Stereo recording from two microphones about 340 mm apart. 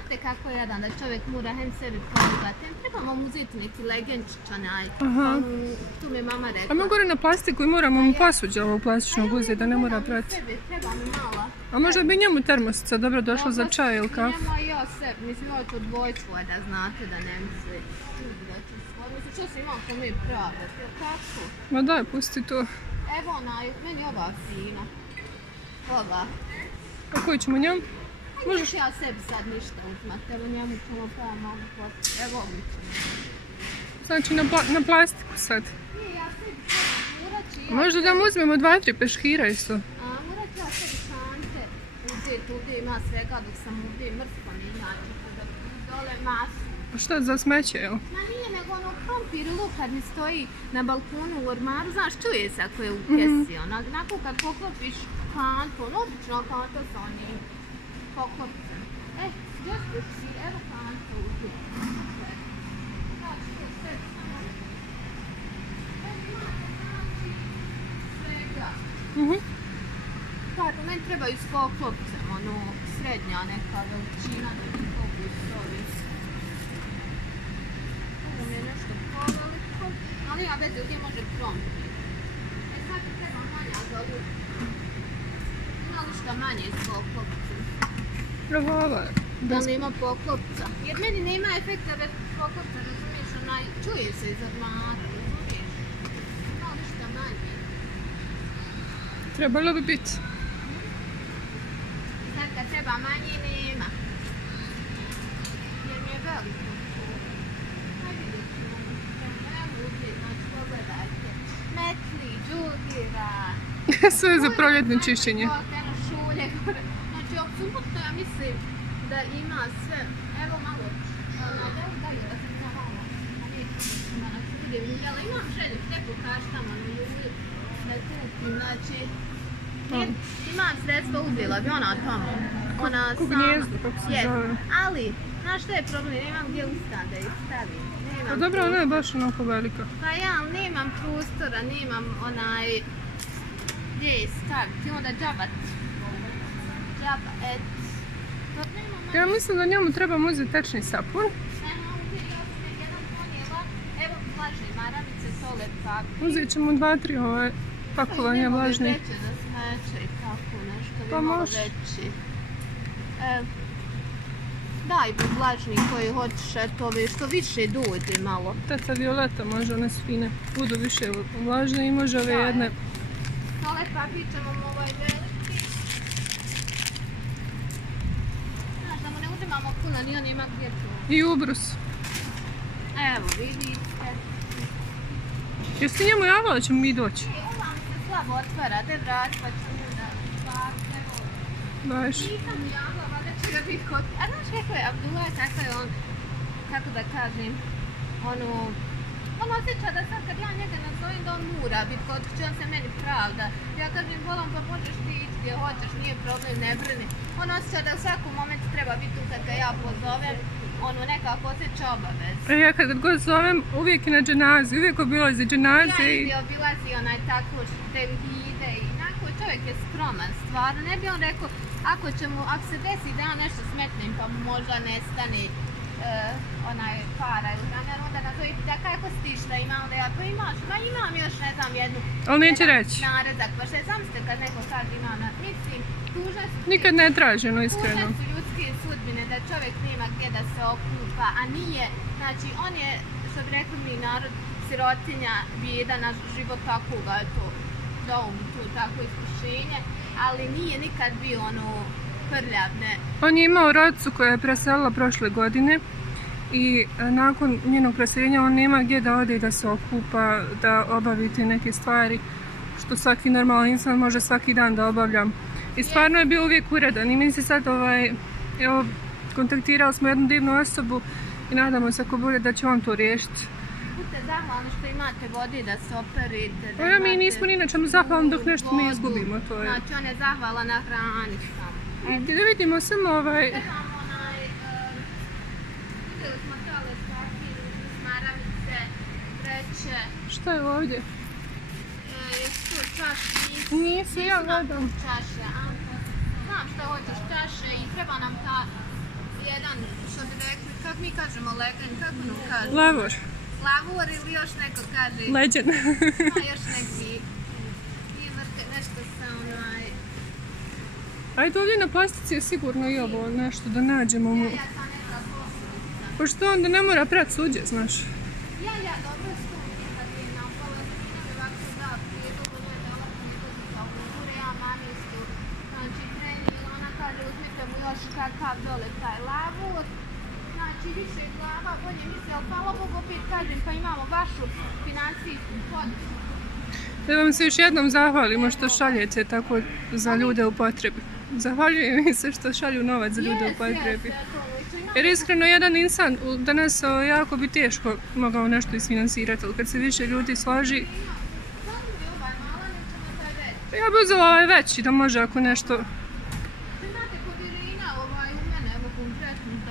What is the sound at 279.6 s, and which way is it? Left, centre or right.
Speech, centre.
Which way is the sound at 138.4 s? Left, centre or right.
Centre.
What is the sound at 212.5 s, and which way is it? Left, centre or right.
Speech, centre.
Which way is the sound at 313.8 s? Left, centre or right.
Left.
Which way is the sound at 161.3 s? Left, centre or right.
Centre.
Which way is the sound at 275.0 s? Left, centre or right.
Centre.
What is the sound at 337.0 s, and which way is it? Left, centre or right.
Speech, centre.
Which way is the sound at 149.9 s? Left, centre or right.
Centre.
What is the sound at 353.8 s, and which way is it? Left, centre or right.
Speech, centre.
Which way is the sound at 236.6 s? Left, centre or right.
Centre.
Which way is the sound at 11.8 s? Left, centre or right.
Centre.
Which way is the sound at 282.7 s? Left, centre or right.
Centre.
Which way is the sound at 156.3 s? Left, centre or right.
Centre.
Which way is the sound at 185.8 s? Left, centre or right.
Centre.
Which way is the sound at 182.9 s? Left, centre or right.
Centre.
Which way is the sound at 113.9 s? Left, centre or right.
Centre.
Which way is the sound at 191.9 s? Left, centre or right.
Centre.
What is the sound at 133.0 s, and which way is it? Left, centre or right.
Speech, centre.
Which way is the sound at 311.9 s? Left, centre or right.
Centre.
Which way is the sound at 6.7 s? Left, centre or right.
Centre.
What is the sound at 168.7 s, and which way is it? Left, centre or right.
Speech, centre.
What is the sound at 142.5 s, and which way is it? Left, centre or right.
Speech, centre.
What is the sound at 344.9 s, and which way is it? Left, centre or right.
Speech, centre.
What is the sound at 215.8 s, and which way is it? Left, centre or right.
Speech, centre.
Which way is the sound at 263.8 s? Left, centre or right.
Centre.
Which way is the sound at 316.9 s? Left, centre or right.
Centre.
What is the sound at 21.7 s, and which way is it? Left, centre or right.
Speech, centre.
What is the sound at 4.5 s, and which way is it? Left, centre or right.
Speech, centre.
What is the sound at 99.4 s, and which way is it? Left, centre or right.
Speech, centre.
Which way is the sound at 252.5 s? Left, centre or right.
Centre.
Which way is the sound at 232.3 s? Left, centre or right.
Centre.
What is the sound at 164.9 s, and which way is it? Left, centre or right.
Speech, centre.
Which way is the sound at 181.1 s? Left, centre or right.
Centre.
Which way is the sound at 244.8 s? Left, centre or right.
Centre.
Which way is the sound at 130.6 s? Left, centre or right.
Centre.